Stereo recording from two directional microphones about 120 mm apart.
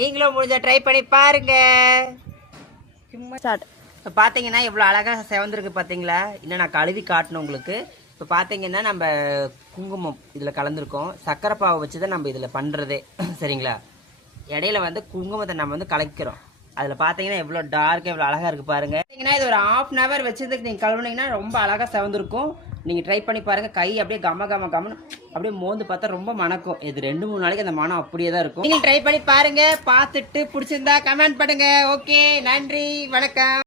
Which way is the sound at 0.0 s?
40° right (ahead or behind).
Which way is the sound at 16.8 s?
40° right (ahead or behind).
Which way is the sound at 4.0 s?
35° right (ahead or behind).